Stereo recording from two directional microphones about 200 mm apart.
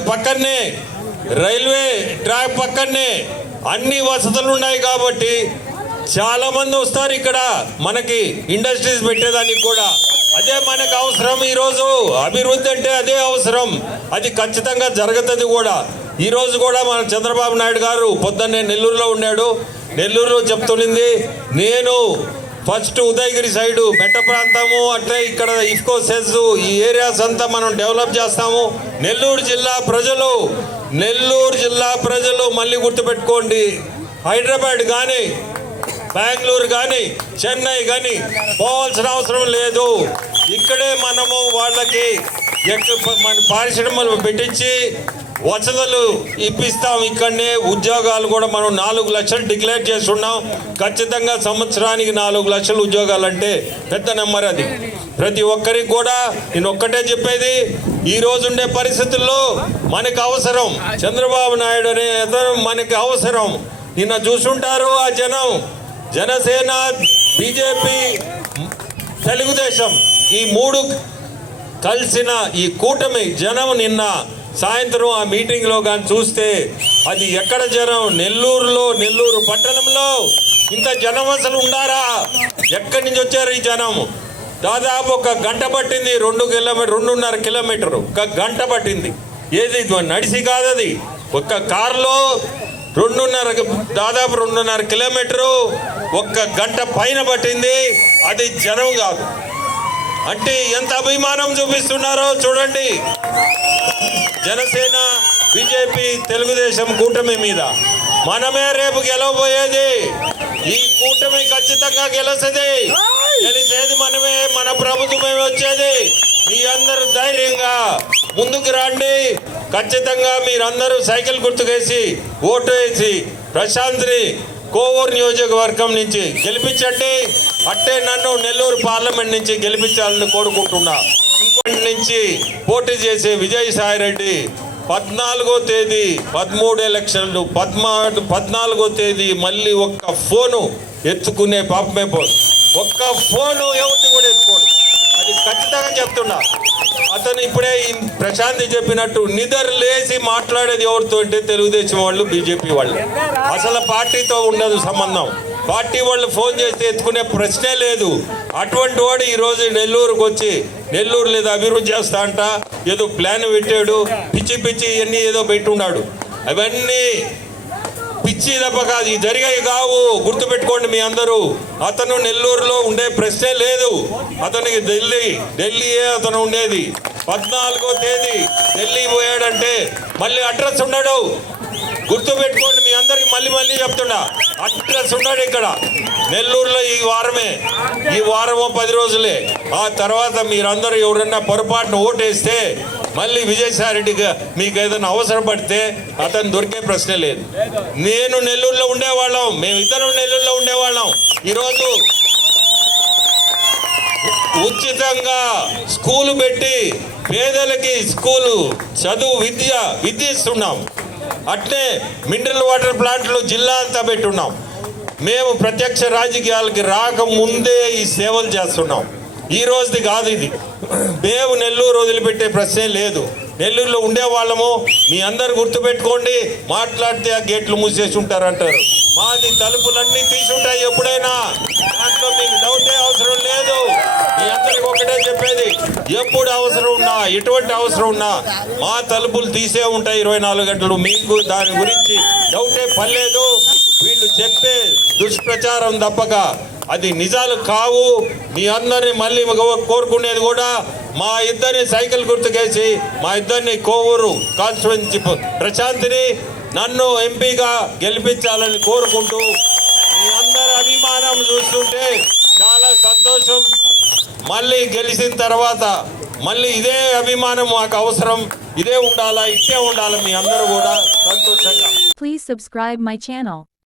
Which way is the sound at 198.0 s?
Centre (ahead or behind).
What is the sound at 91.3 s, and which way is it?
A man's voice, centre (ahead or behind).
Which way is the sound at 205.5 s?
Centre (ahead or behind).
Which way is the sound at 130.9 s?
10° left (ahead or behind).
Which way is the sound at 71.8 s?
Centre (ahead or behind).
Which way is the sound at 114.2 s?
Centre (ahead or behind).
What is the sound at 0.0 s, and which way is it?
A man's voice, centre (ahead or behind).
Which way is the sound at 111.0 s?
Centre (ahead or behind).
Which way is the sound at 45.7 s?
Centre (ahead or behind).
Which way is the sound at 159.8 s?
Centre (ahead or behind).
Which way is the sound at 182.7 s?
Centre (ahead or behind).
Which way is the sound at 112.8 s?
30° right (ahead or behind).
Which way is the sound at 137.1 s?
Centre (ahead or behind).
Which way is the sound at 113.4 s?
Centre (ahead or behind).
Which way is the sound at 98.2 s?
Centre (ahead or behind).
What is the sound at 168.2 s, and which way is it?
A man's voice, centre (ahead or behind).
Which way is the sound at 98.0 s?
10° left (ahead or behind).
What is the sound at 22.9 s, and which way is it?
Speech, centre (ahead or behind).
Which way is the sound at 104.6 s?
5° left (ahead or behind).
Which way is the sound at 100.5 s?
Centre (ahead or behind).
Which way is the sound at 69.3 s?
Centre (ahead or behind).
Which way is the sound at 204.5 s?
Centre (ahead or behind).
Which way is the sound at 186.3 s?
Centre (ahead or behind).